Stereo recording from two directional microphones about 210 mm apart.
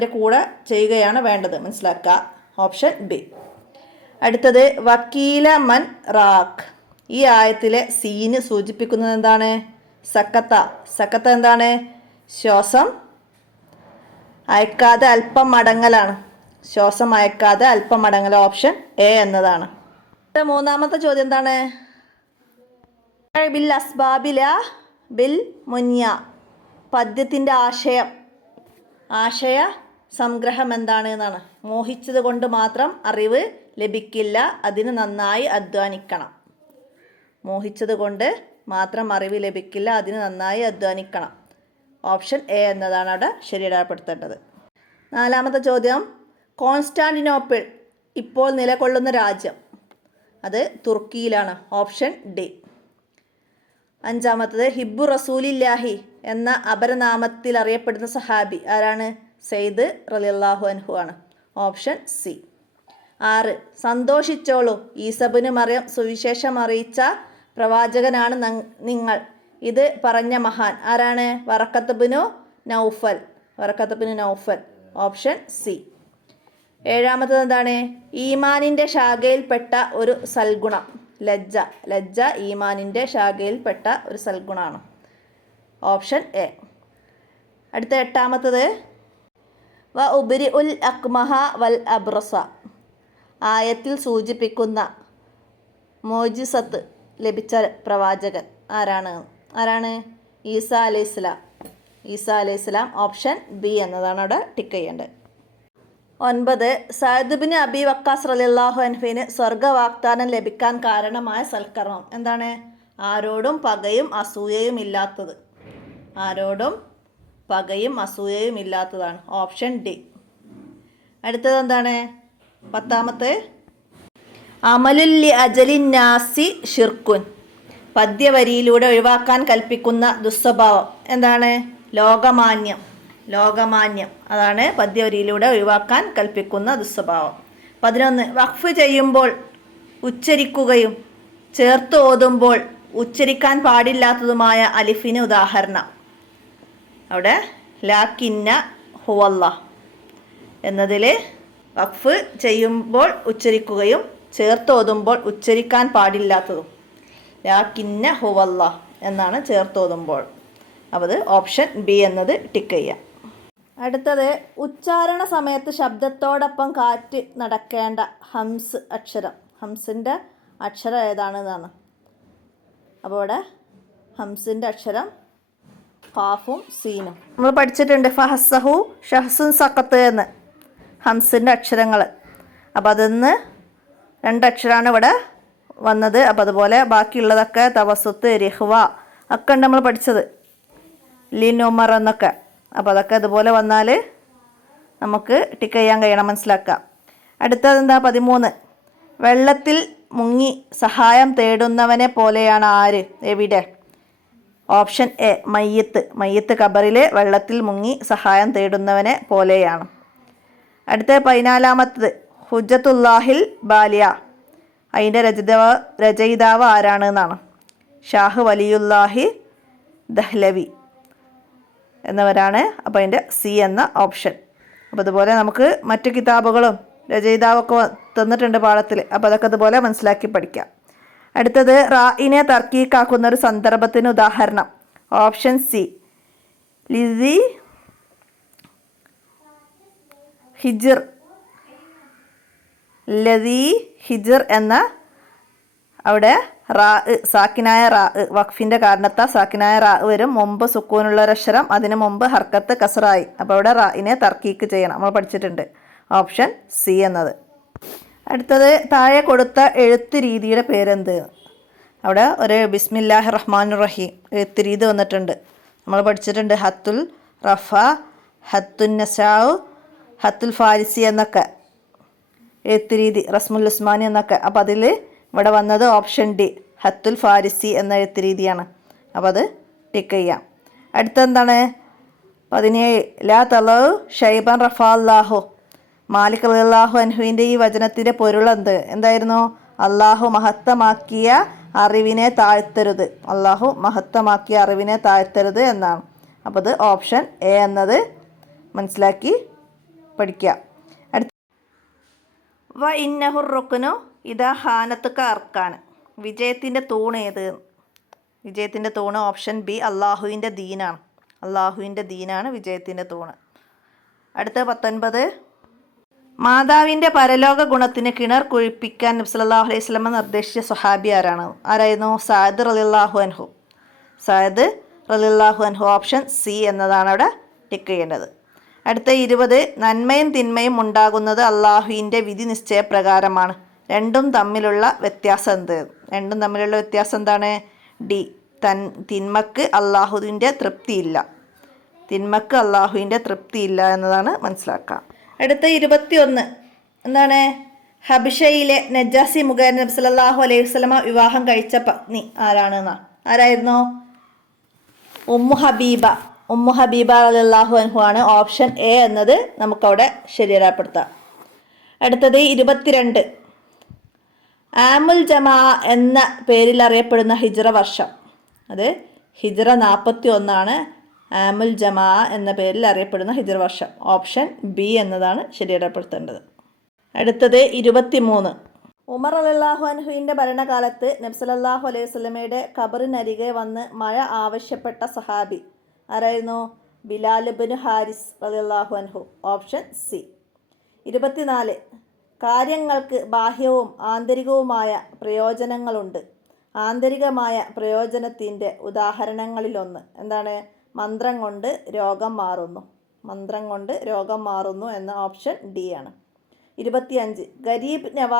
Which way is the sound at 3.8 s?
20° left (ahead or behind).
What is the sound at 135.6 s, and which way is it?
Speech, 25° left (ahead or behind).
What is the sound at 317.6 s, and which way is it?
A woman's voice, centre (ahead or behind).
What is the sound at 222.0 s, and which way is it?
Speech, 5° left (ahead or behind).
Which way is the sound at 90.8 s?
15° left (ahead or behind).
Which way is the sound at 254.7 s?
5° right (ahead or behind).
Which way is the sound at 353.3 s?
45° left (ahead or behind).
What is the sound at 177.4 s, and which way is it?
A woman's voice, 5° left (ahead or behind).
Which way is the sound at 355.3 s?
20° left (ahead or behind).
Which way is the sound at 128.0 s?
45° left (ahead or behind).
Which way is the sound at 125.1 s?
35° left (ahead or behind).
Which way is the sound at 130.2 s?
40° left (ahead or behind).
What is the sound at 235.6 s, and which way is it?
Speech, 5° left (ahead or behind).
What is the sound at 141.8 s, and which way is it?
Speech, 25° left (ahead or behind).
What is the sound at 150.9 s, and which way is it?
A woman's voice, 40° left (ahead or behind).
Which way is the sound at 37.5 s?
15° left (ahead or behind).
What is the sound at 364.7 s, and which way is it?
A woman's voice, 25° left (ahead or behind).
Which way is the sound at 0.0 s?
25° left (ahead or behind).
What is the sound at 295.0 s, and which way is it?
A woman's voice, 15° left (ahead or behind).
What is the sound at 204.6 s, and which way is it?
Speech, centre (ahead or behind).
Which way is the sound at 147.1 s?
40° left (ahead or behind).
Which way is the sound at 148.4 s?
25° left (ahead or behind).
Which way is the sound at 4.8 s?
20° left (ahead or behind).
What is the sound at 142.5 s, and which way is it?
A woman's voice, 40° left (ahead or behind).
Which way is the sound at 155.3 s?
35° left (ahead or behind).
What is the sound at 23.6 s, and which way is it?
A woman's voice, 15° left (ahead or behind).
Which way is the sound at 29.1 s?
20° left (ahead or behind).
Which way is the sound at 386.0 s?
25° left (ahead or behind).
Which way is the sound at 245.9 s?
10° left (ahead or behind).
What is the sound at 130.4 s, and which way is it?
Speech, 25° left (ahead or behind).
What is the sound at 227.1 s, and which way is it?
Speech, 5° left (ahead or behind).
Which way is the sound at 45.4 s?
15° left (ahead or behind).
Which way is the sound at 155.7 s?
25° left (ahead or behind).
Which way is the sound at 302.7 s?
5° left (ahead or behind).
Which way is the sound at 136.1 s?
35° left (ahead or behind).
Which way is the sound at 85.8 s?
20° left (ahead or behind).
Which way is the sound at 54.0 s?
20° left (ahead or behind).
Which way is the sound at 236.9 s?
5° left (ahead or behind).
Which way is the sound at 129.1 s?
30° left (ahead or behind).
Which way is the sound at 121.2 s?
20° left (ahead or behind).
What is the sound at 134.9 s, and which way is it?
A woman's voice, 40° left (ahead or behind).